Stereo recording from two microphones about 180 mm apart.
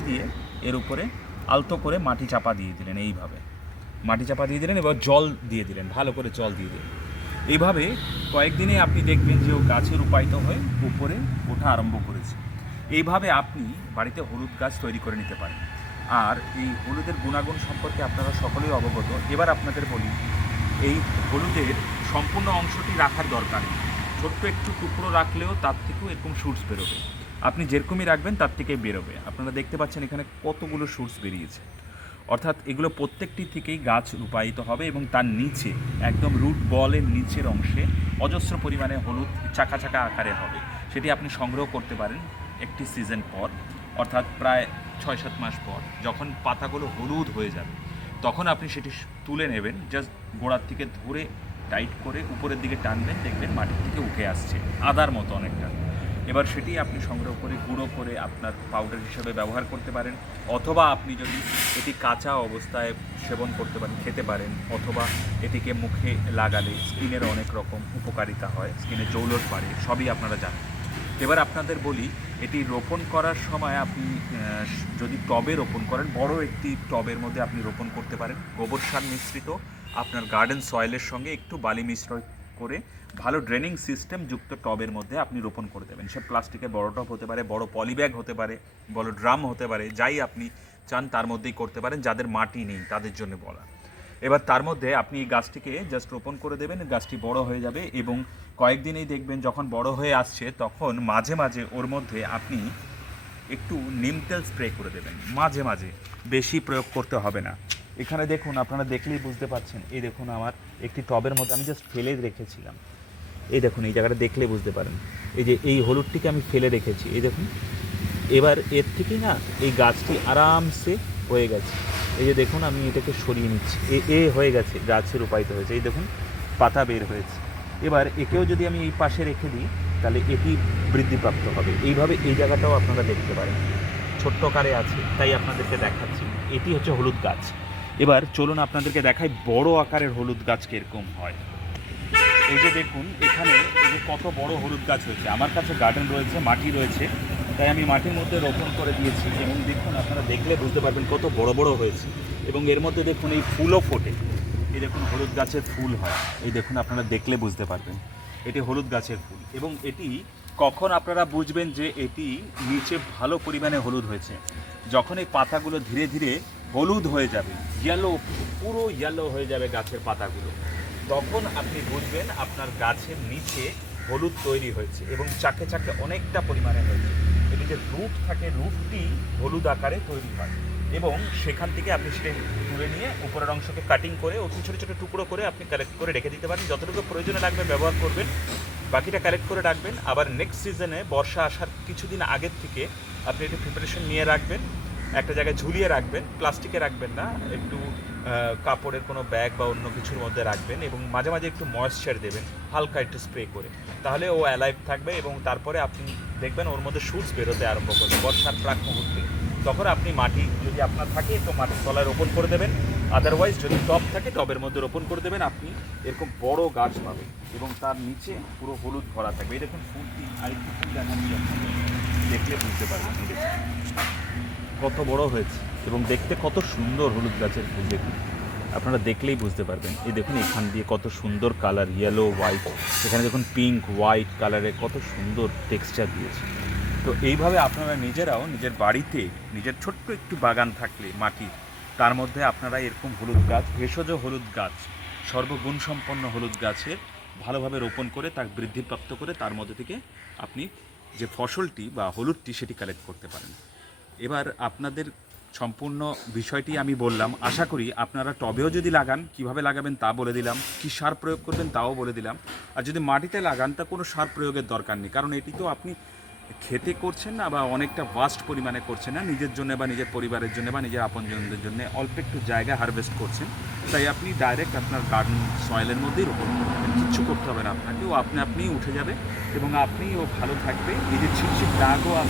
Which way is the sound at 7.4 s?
20° left (ahead or behind).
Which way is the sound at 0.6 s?
15° left (ahead or behind).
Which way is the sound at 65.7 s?
5° left (ahead or behind).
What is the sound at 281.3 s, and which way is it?
Speech, 10° left (ahead or behind).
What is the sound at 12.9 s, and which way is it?
Speech, 5° left (ahead or behind).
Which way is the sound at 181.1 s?
10° left (ahead or behind).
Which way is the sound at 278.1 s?
5° left (ahead or behind).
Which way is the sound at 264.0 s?
20° right (ahead or behind).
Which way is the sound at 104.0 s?
5° left (ahead or behind).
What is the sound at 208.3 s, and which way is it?
Speech, centre (ahead or behind).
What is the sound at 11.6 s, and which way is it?
Speech, 20° left (ahead or behind).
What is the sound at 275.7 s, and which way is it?
Speech, centre (ahead or behind).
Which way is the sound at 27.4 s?
10° left (ahead or behind).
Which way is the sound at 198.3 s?
5° left (ahead or behind).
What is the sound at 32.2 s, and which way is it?
Speech, 10° left (ahead or behind).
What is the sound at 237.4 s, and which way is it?
Speech, 10° left (ahead or behind).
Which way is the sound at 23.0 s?
10° left (ahead or behind).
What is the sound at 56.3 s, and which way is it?
Speech, centre (ahead or behind).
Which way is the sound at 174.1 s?
10° left (ahead or behind).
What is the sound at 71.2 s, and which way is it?
Speech, 10° left (ahead or behind).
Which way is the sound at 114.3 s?
30° left (ahead or behind).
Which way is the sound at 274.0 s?
5° right (ahead or behind).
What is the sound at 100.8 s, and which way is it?
Speech, centre (ahead or behind).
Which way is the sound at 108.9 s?
5° left (ahead or behind).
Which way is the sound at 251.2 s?
Centre (ahead or behind).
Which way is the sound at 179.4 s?
5° left (ahead or behind).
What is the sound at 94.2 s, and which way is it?
A man's voice, centre (ahead or behind).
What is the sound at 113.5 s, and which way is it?
A man's voice, 15° left (ahead or behind).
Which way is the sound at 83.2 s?
Centre (ahead or behind).